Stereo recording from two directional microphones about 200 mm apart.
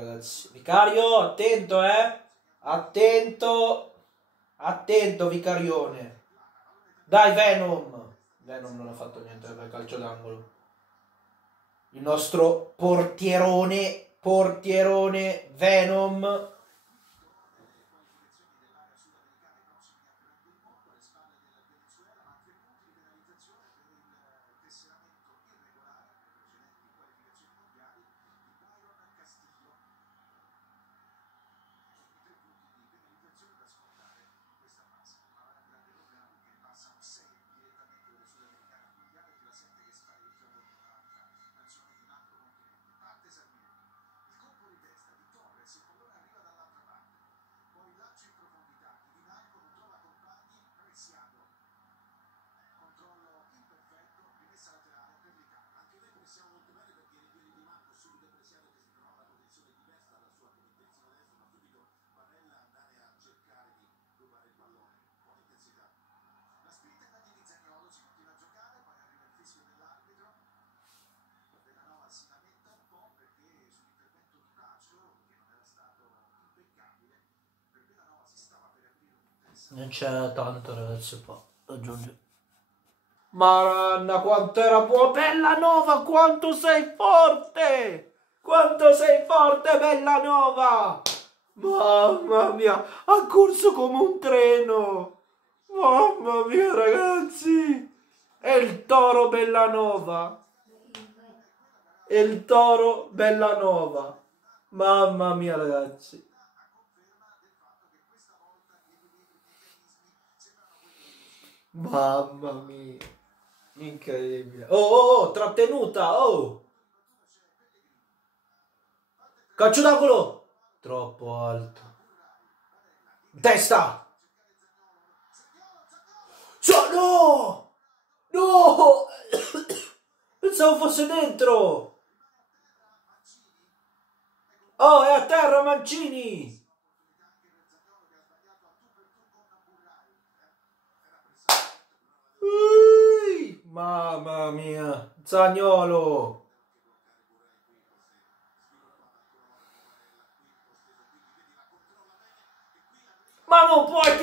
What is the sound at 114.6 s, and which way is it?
A man's voice, 5° right (ahead or behind).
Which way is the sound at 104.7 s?
10° right (ahead or behind).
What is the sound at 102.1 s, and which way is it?
Speech, centre (ahead or behind).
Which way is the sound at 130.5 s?
Centre (ahead or behind).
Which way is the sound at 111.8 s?
Centre (ahead or behind).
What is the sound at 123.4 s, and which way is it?
Speech, 5° right (ahead or behind).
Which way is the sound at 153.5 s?
Centre (ahead or behind).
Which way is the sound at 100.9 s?
20° right (ahead or behind).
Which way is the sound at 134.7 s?
5° right (ahead or behind).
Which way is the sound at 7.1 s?
Centre (ahead or behind).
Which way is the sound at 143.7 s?
5° right (ahead or behind).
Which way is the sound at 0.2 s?
Centre (ahead or behind).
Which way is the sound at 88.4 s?
5° right (ahead or behind).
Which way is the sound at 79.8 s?
5° right (ahead or behind).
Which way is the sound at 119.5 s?
5° right (ahead or behind).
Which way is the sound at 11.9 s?
5° right (ahead or behind).